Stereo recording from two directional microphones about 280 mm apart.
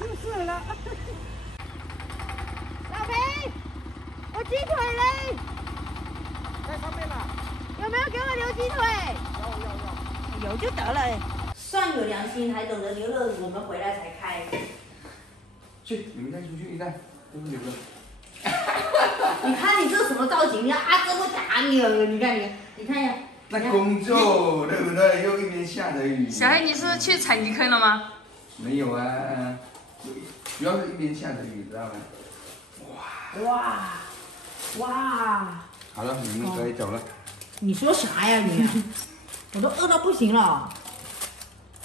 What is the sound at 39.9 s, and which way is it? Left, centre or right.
A man's voice, right.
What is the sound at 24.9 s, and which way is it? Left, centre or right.
A woman's voice, centre.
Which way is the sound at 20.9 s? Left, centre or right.
Centre.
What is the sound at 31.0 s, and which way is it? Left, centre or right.
Speech, centre.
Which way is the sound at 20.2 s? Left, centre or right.
Centre.